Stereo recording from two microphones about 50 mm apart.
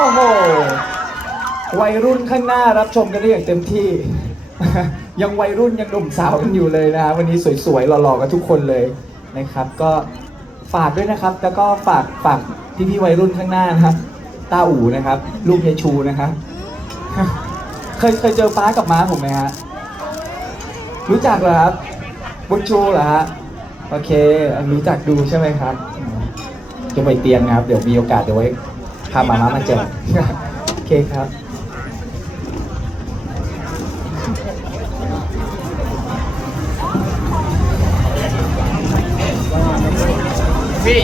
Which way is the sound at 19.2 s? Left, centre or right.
Left.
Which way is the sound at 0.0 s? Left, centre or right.
Left.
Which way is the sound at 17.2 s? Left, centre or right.
Centre.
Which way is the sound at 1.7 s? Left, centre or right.
Centre.